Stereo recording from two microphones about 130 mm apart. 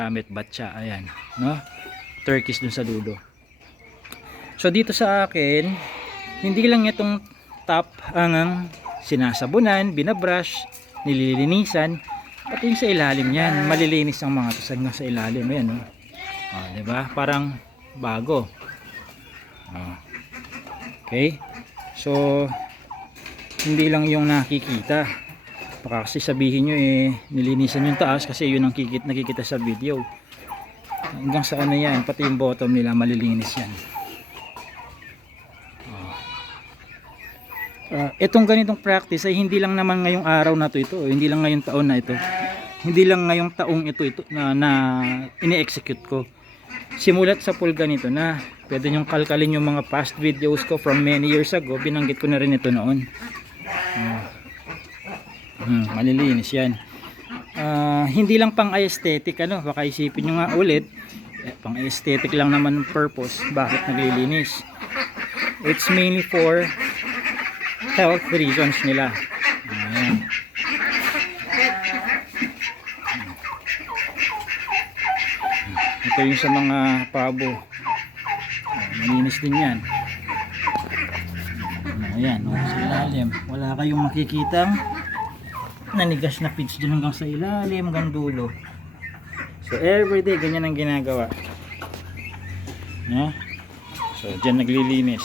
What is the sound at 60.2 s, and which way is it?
Speech, centre (ahead or behind).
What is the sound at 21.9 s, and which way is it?
Speech, 30° right (ahead or behind).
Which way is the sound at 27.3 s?
5° right (ahead or behind).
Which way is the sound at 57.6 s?
15° right (ahead or behind).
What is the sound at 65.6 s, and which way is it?
Speech, 15° right (ahead or behind).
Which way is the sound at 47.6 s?
10° right (ahead or behind).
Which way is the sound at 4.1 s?
15° right (ahead or behind).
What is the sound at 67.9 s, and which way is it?
Speech, 10° right (ahead or behind).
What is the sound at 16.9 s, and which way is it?
Speech, centre (ahead or behind).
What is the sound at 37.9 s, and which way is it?
Speech, 15° right (ahead or behind).